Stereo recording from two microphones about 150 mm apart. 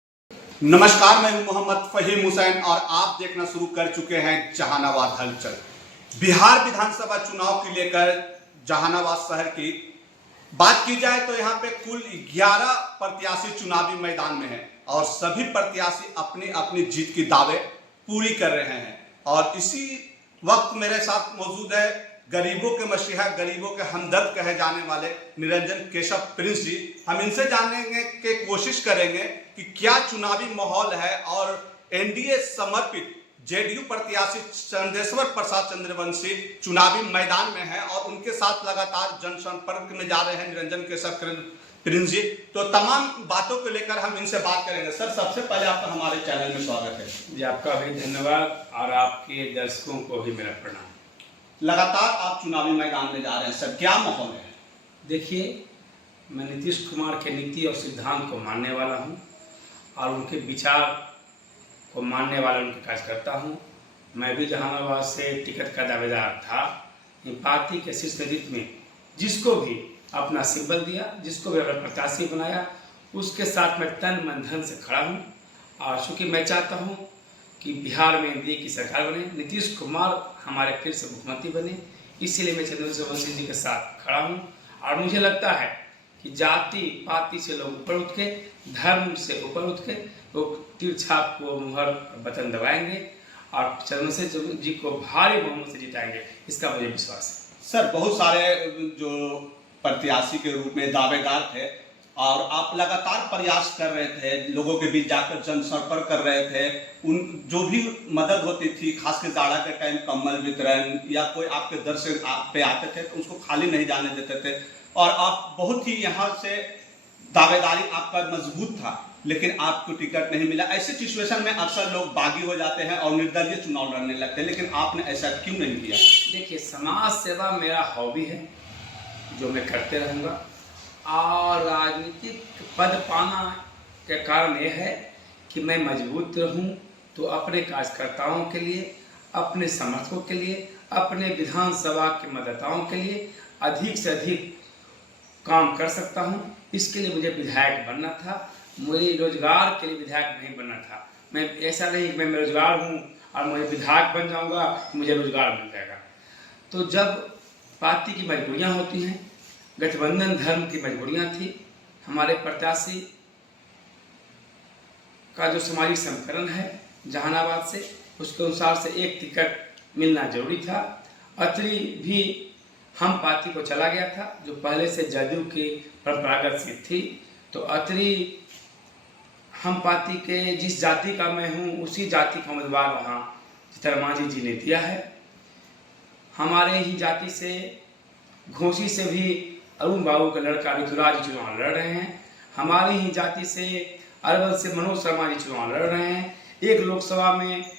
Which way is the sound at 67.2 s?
20° right (ahead or behind).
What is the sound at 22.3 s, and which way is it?
A man's voice, 10° right (ahead or behind).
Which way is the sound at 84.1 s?
15° right (ahead or behind).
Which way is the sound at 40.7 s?
10° right (ahead or behind).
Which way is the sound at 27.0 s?
15° right (ahead or behind).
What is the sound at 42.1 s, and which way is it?
A man's voice, 10° right (ahead or behind).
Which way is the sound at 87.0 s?
25° right (ahead or behind).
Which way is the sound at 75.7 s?
20° right (ahead or behind).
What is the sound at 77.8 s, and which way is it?
A man's voice, 20° right (ahead or behind).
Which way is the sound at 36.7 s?
10° right (ahead or behind).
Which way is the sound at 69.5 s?
20° right (ahead or behind).